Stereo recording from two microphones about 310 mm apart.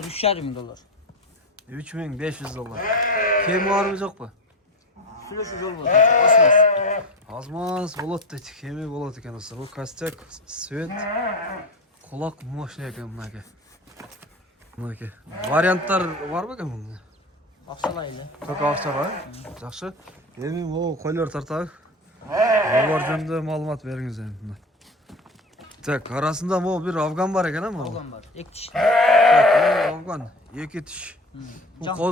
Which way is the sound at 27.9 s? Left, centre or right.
Centre.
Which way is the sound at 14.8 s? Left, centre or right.
Centre.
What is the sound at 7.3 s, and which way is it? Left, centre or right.
Speech, centre.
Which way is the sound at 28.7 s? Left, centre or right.
Centre.